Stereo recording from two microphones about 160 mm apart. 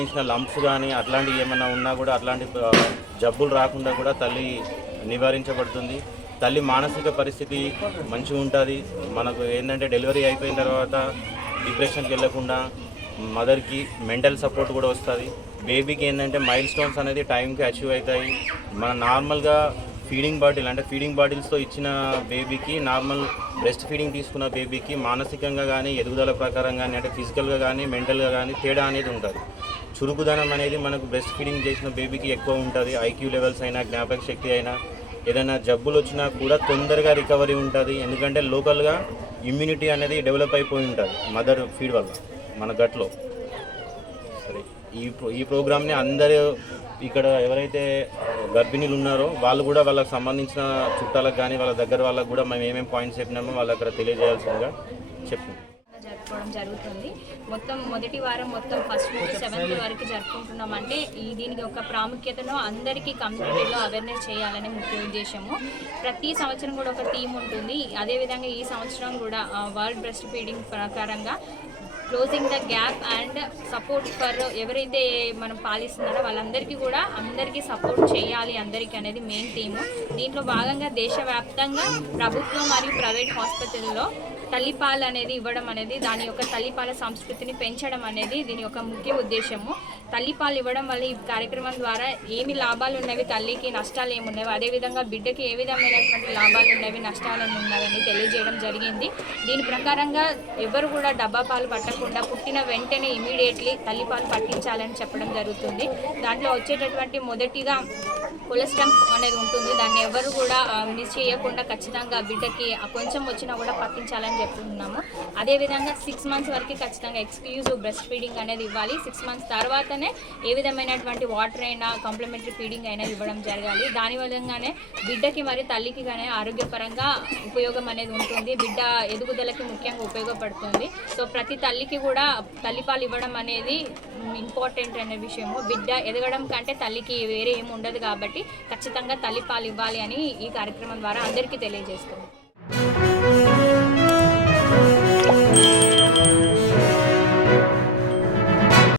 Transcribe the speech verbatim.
Lumps కానీ అట్లాంటివి ఏమైనా ఉన్నా కూడా అట్లాంటి జబ్బులు రాకుండా కూడా తల్లి నివారించబడుతుంది. తల్లి మానసిక పరిస్థితి మంచిగా ఉంటుంది. మనకు ఏంటంటే డెలివరీ అయిపోయిన తర్వాత డిప్రెషన్కి వెళ్ళకుండా మదర్కి మెంటల్ సపోర్ట్ కూడా వస్తుంది. బేబీకి ఏంటంటే మైల్ స్టోన్స్ అనేది టైంకి అచీవ్ అవుతాయి. మన నార్మల్గా ఫీడింగ్ బాటిల్ అంటే ఫీడింగ్ బాటిల్స్తో ఇచ్చిన బేబీకి నార్మల్ బ్రెస్ట్ ఫీడింగ్ తీసుకున్న బేబీకి మానసికంగా కానీ ఎదుగుదల ప్రకారం కానీ అంటే ఫిజికల్గా కానీ మెంటల్గా కానీ తేడా అనేది ఉంటుంది. చురుకుదనం అనేది మనకు బ్రెస్ట్ ఫీడింగ్ చేసిన బేబీకి ఎక్కువ ఉంటుంది. ఐక్యూ లెవెల్స్ అయినా జ్ఞాపక శక్తి అయినా ఏదైనా జబ్బులు వచ్చినా కూడా తొందరగా రికవరీ ఉంటుంది. ఎందుకంటే లోకల్గా ఇమ్యూనిటీ అనేది డెవలప్ అయిపోయి ఉంటుంది మదర్ ఫీడ్ వల్ల మన గట్లో. సరే, ఈ ఈ ప్రోగ్రామ్ని అందరూ ఇక్కడ ఎవరైతే గర్భిణీలు ఉన్నారో వాళ్ళు కూడా వాళ్ళకి సంబంధించిన చుట్టాలకు కానీ వాళ్ళ దగ్గర వాళ్ళకు కూడా మేము ఏమేమి పాయింట్స్ చెప్పినామో వాళ్ళు అక్కడ తెలియజేయాల్సిందిగా చెప్పండి. జరుపుకోవడం జరుగుతుంది. మొత్తం మొదటి వారం మొత్తం ఫస్ట్ నుంచి సెవెంత్ వరకు జరుపుకుంటున్నాం. అంటే ఈ దీనికి ఒక ప్రాముఖ్యతను అందరికీ కమ్యూనిటీలో అవేర్నెస్ చేయాలనే ముఖ్య ఉద్దేశము. ప్రతి సంవత్సరం కూడా ఒక థీమ్ ఉంటుంది. అదేవిధంగా ఈ సంవత్సరం కూడా వరల్డ్ బ్రెస్ట్ ఫీడింగ్ ప్రకారంగా closing the gap and support for ఎవరైతే మనం పాలిస్తున్నారో వాళ్ళందరికీ కూడా అందరికీ సపోర్ట్ చేయాలి అందరికీ అనేది మెయిన్ థీము. దీంట్లో భాగంగా దేశవ్యాప్తంగా ప్రభుత్వం మరియు ప్రైవేట్ హాస్పిటల్లో తల్లిపాలు అనేది ఇవ్వడం అనేది దాని యొక్క తల్లిపాల సంస్కృతిని పెంచడం అనేది దీని యొక్క ముఖ్య ఉద్దేశము. తల్లిపాలు ఇవ్వడం వల్ల ఈ కార్యక్రమం ద్వారా ఏమి లాభాలు ఉన్నవి, తల్లికి నష్టాలు ఏమున్నవి, అదేవిధంగా బిడ్డకి ఏ విధమైనటువంటి లాభాలు ఉన్నవి నష్టాలు ఉన్నవని తెలియజేయడం జరిగింది. దీని ప్రకారంగా ఎవరు కూడా డబ్బా పాలు పట్టకుండా పుట్టిన వెంటనే ఇమీడియట్లీ తల్లిపాలు పట్టించాలని చెప్పడం జరుగుతుంది. దాంట్లో వచ్చేటటువంటి మొదటిగా కొలెస్ట్రాల్ అనేది ఉంటుంది. దాన్ని ఎవరు కూడా మిస్ చేయకుండా ఖచ్చితంగా బిడ్డకి కొంచెం వచ్చినా కూడా పట్టించాలని చెప్తున్నాము. అదేవిధంగా సిక్స్ మంత్స్ వరకు ఖచ్చితంగా ఎక్స్క్లూజివ్ బ్రెస్ట్ ఫీడింగ్ అనేది ఇవ్వాలి. సిక్స్ మంత్స్ తర్వాతనే ఏ విధమైనటువంటి వాటర్ అయినా కాంప్లిమెంటరీ ఫీడింగ్ అయినా ఇవ్వడం జరగాలి. దాని విధంగానే బిడ్డకి మరియు తల్లికి కానీ ఆరోగ్యపరంగా ఉపయోగం అనేది ఉంటుంది. బిడ్డ ఎదుగుదలకి ముఖ్యంగా ఉపయోగపడుతుంది. సో ప్రతి తల్లికి కూడా తల్లిపాలు ఇవ్వడం అనేది ఇంపార్టెంట్ అనే విషయము. బిడ్డ ఎదగడం కంటే తల్లికి వేరే ఏమి ఉండదు కాబట్టి ఖచ్చితంగా తల్లిపాలు ఇవ్వాలి అని ఈ కార్యక్రమం ద్వారా అందరికీ తెలియజేస్తుంది.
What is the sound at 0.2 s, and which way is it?
A man's voice, 5° left (ahead or behind).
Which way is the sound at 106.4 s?
Centre (ahead or behind).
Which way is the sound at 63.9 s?
Centre (ahead or behind).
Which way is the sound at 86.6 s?
5° right (ahead or behind).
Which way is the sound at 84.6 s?
5° right (ahead or behind).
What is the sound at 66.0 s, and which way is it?
A woman's voice, centre (ahead or behind).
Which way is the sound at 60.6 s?
Centre (ahead or behind).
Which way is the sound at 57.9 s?
15° left (ahead or behind).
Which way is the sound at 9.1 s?
5° left (ahead or behind).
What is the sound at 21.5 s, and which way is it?
Speech, 10° left (ahead or behind).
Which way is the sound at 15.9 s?
Centre (ahead or behind).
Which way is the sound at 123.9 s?
5° right (ahead or behind).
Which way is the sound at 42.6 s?
10° left (ahead or behind).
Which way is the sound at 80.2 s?
5° right (ahead or behind).